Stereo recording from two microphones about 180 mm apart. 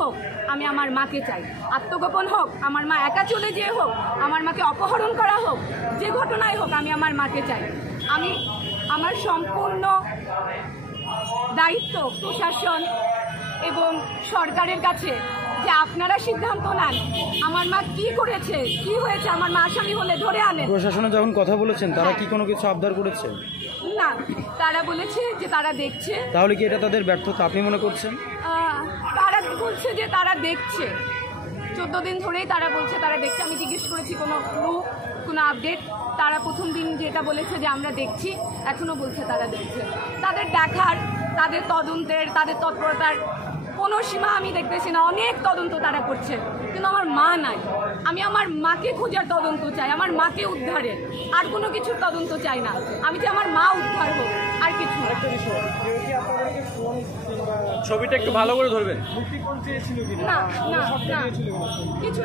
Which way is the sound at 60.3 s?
10° left (ahead or behind).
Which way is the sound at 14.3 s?
10° left (ahead or behind).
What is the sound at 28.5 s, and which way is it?
Music, 10° left (ahead or behind).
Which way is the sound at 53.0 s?
5° left (ahead or behind).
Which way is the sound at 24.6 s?
5° left (ahead or behind).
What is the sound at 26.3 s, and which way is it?
A man's voice, 60° left (ahead or behind).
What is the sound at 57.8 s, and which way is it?
A woman's voice, centre (ahead or behind).